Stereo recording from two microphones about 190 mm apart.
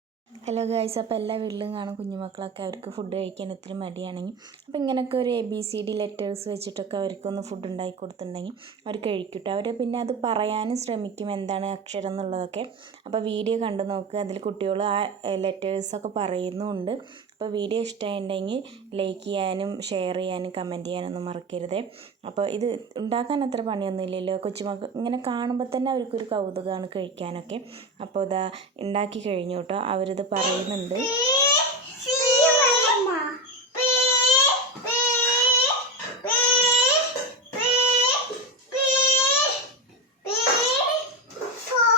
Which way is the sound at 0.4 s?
35° right (ahead or behind).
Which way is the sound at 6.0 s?
30° right (ahead or behind).